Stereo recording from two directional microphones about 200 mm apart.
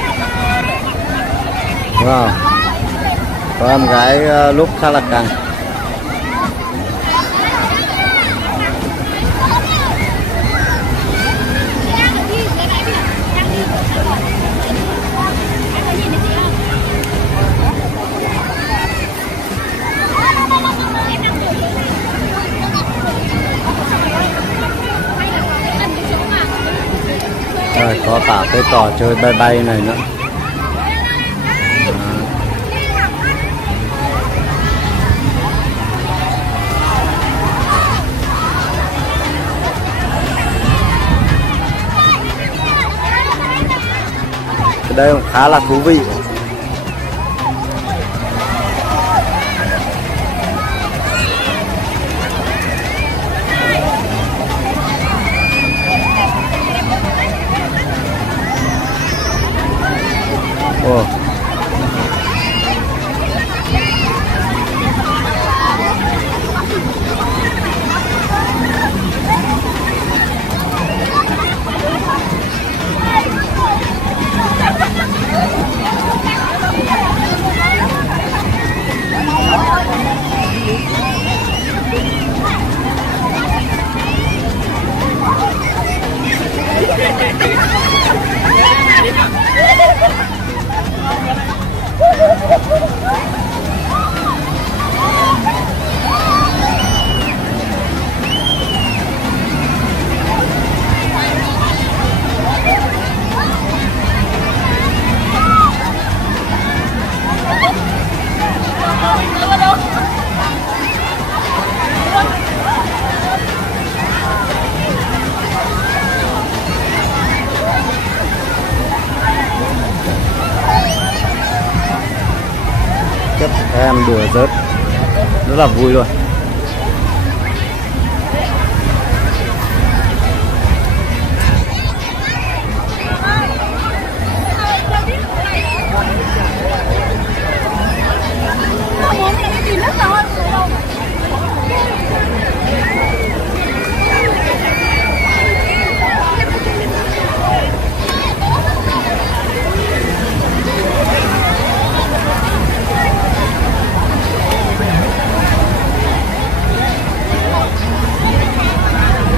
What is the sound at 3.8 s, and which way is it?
Speech, 15° left (ahead or behind).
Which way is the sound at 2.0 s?
10° left (ahead or behind).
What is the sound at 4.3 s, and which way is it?
Speech, centre (ahead or behind).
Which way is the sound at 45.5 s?
15° left (ahead or behind).